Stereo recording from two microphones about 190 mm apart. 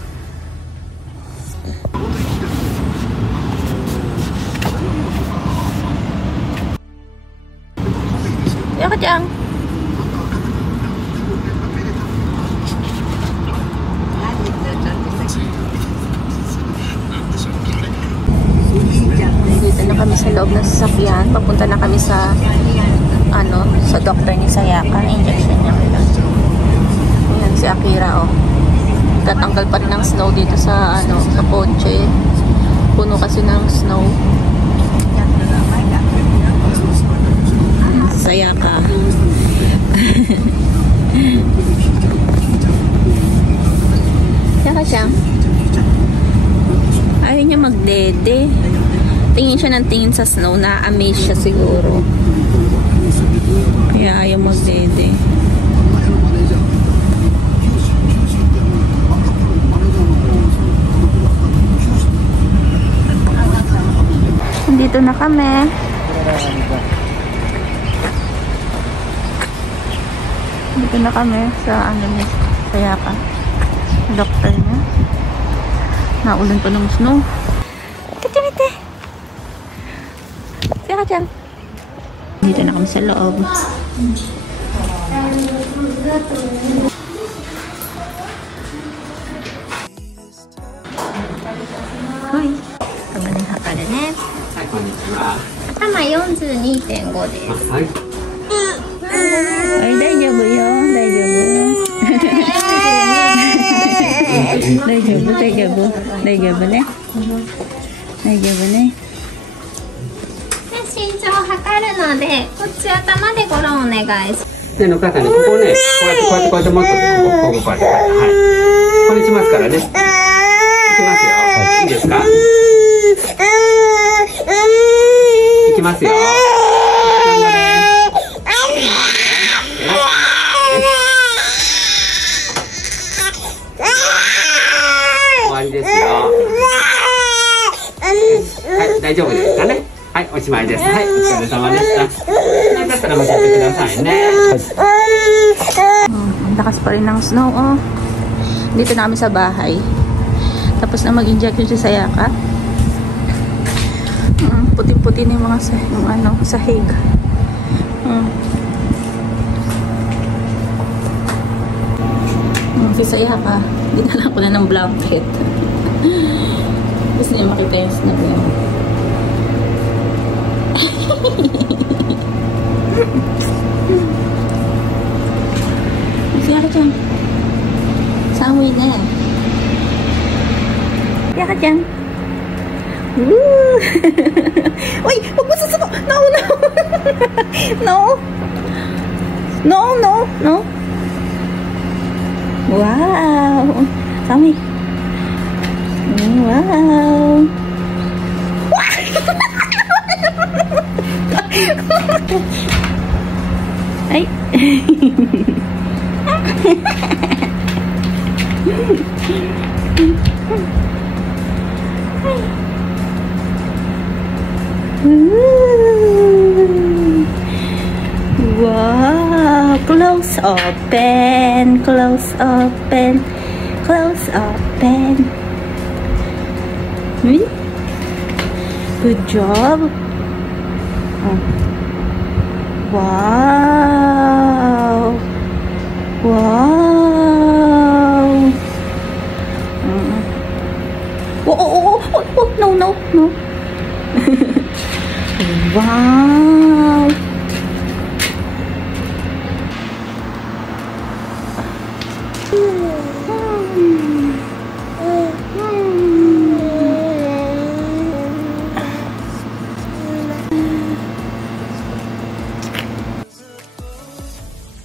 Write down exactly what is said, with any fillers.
赤ちゃん。Dito na kami sa loob ng sasakyan. Papunta na kami sa ano, sa doktor ni Sayaka. Injection niya. Ayan si Akira, oh. Tatanggal pa rin ng snow dito sa ano, sa kotse. Puno kasi ng snow. Sayaka. Sayaka siya. Ayaw niya magdede. Tingin siya ng tingin sa snow. Na-amaze siya siguro. Kaya ayaw magdede. Dito na kami. Dito na kami sa ano ni Sayaka. Doktor niya. Naulan pa ng snow. Katimite. Sayaka dyan. Dito na kami sa loob. Hoy. Ang galing hakal ne. 頭 よんじゅうにてんご です。はい。大丈夫よ。大丈夫。大丈夫、大丈夫。大丈夫ね。大丈夫ね。身長を測るので、こっち頭でゴロンお願いします。手の方にここね、こうやってこうやってこうやって持っとく。こここうやって、はい。これしますからね。いきますよ。いいですか？いきますよ。終わりですよ。はい、大丈夫ですかね。はい、おしまいです。はい、お疲れ様でした。だったらまたやってくださいね。Ang lakas pa rin ng snow, oh. Dito na kami sa bahay. Tapos na mag-injection si Sayaka. Puti-puti na yung mga sa, yung ano, sahig. Hmm. Hmm, si Sayaka, dinala ko na ng blanket. Gusto niya makita yung snap niya. Sayaka dyan. Samoy na. Sayaka dyan. Woo! Uy! Huwag mo susuko! No! No! No! No! No! No! Wow! Sami! Wow! Ay! Wow, close open, close open, close open. Hmm? Good job. Oh. Wow. Wow. Uh. Oh, oh, oh, oh, oh, no, no, no. Wow.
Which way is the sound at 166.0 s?
20° left (ahead or behind).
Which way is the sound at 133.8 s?
Centre (ahead or behind).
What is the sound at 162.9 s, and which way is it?
Speech, 20° left (ahead or behind).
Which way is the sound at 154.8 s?
15° left (ahead or behind).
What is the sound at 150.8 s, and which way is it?
Speech, 20° left (ahead or behind).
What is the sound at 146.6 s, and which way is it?
A woman's voice, 10° left (ahead or behind).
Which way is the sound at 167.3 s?
25° left (ahead or behind).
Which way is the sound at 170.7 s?
25° left (ahead or behind).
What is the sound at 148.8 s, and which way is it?
Speech, 15° left (ahead or behind).